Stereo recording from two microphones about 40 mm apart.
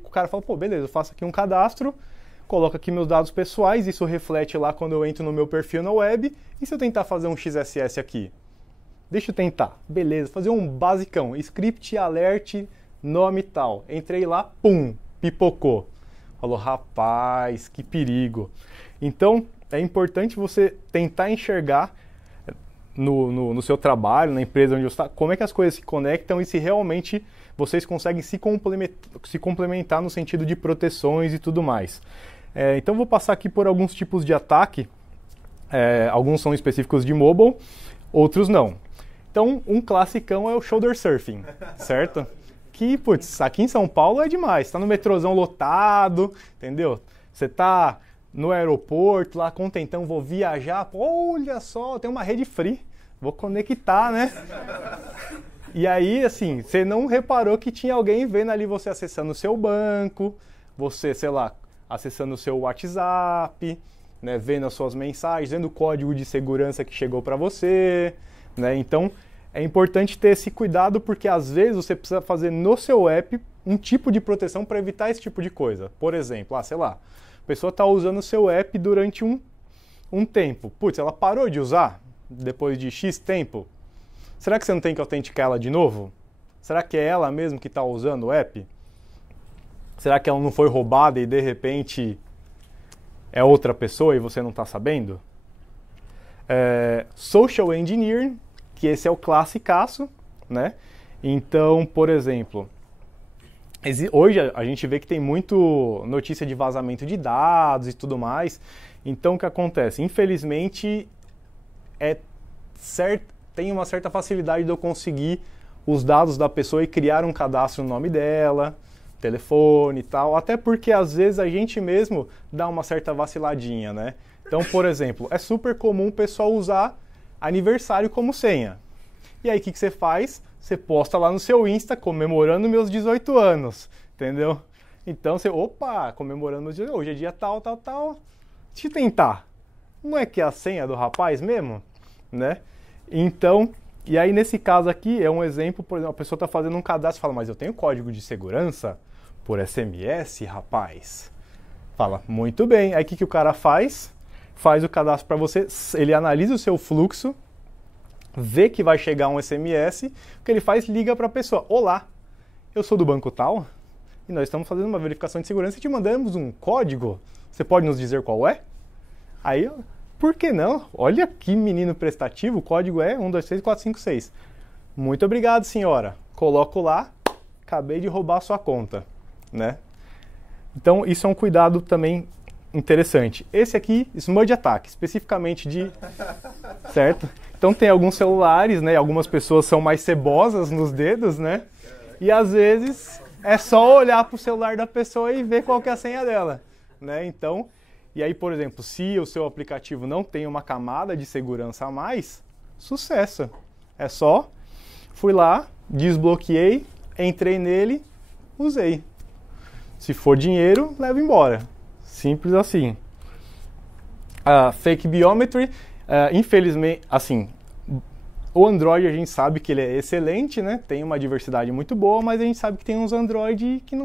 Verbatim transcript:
O cara fala, pô, beleza, eu faço aqui um cadastro, coloco aqui meus dados pessoais, isso reflete lá quando eu entro no meu perfil na web, e se eu tentar fazer um X S S aqui? Deixa eu tentar, beleza, fazer um basicão, script, alert, nome e tal. Entrei lá, pum, pipocou. Falou, rapaz, que perigo. Então, é importante você tentar enxergar no, no, no seu trabalho, na empresa onde você está, como é que as coisas se conectam e se realmente vocês conseguem se complementar, se complementar no sentido de proteções e tudo mais. É, então, vou passar aqui por alguns tipos de ataque. É, alguns são específicos de mobile, outros não. Então, um classicão é o shoulder surfing, certo? Que, putz, aqui em São Paulo é demais. Está no metrôzão lotado, entendeu? Você está no aeroporto, lá contentão, vou viajar, pô, olha só, tem uma rede free, vou conectar, né? E aí, assim, você não reparou que tinha alguém vendo ali você acessando o seu banco, você, sei lá, acessando o seu WhatsApp, né, vendo as suas mensagens, vendo o código de segurança que chegou para você, né? Então, é importante ter esse cuidado porque às vezes você precisa fazer no seu app um tipo de proteção para evitar esse tipo de coisa. Por exemplo, ah, sei lá, a pessoa está usando o seu app durante um, um tempo. Putz, ela parou de usar depois de X tempo. Será que você não tem que autenticar ela de novo? Será que é ela mesmo que está usando o app? Será que ela não foi roubada e de repente é outra pessoa e você não está sabendo? É, social engineering, que esse é o classicaço, né? Então, por exemplo, hoje a gente vê que tem muito notícia de vazamento de dados e tudo mais. Então, o que acontece? Infelizmente, é cert... tem uma certa facilidade de eu conseguir os dados da pessoa e criar um cadastro no nome dela, telefone e tal, até porque às vezes a gente mesmo dá uma certa vaciladinha, né? Então, por exemplo, é super comum o pessoal usar aniversário como senha. E aí, o que, que você faz? Você posta lá no seu Insta, comemorando meus dezoito anos, entendeu? Então, você, opa, comemorando meus dezoito, hoje é dia tal, tal, tal. Deixa eu tentar. Não é que é a senha do rapaz mesmo? Né? Então, e aí nesse caso aqui, é um exemplo, por exemplo, a pessoa está fazendo um cadastro e fala, mas eu tenho código de segurança por S M S, rapaz? Fala, muito bem. Aí, o que, que o cara faz? Faz o cadastro para você, ele analisa o seu fluxo, vê que vai chegar um S M S, o que ele faz? Liga para a pessoa. Olá, eu sou do banco tal e nós estamos fazendo uma verificação de segurança e te mandamos um código. Você pode nos dizer qual é? Aí, por que não? Olha que menino prestativo, o código é um, dois, três, quatro, cinco, seis. Muito obrigado, senhora. Coloco lá, acabei de roubar a sua conta, né? Então, isso é um cuidado também interessante. Esse aqui, smudge attack, especificamente de... certo? Então tem alguns celulares, né? Algumas pessoas são mais cebosas nos dedos, né? E às vezes é só olhar para o celular da pessoa e ver qual que é a senha dela, né? Então, e aí, por exemplo, se o seu aplicativo não tem uma camada de segurança a mais, sucesso. É só, fui lá, desbloqueei, entrei nele, usei. Se for dinheiro, leva embora. Simples assim. Uh, fake biometry, uh, infelizmente, assim, o Android a gente sabe que ele é excelente, né? Tem uma diversidade muito boa, mas a gente sabe que tem uns Android que não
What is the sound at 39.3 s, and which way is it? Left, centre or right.
Speech, centre.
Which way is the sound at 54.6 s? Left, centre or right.
Left.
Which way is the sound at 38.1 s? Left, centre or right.
Centre.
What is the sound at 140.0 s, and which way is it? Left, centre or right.
Speech, centre.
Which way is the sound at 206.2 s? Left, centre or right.
Centre.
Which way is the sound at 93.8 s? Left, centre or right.
Centre.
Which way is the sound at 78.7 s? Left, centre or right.
Centre.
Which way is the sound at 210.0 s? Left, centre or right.
Centre.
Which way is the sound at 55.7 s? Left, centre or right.
Centre.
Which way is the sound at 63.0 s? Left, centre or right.
Centre.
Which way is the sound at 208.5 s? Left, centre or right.
Centre.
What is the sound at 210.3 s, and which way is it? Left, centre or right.
Speech, centre.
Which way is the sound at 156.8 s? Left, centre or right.
Centre.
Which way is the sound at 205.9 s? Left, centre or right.
Right.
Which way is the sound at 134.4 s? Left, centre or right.
Centre.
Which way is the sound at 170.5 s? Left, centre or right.
Centre.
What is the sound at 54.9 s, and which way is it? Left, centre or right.
Speech, left.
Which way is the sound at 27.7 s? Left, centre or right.
Centre.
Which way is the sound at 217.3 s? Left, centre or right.
Centre.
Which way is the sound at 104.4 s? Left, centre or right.
Centre.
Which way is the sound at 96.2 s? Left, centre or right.
Centre.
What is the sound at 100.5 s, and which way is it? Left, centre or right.
Speech, centre.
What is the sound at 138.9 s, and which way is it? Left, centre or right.
Speech, left.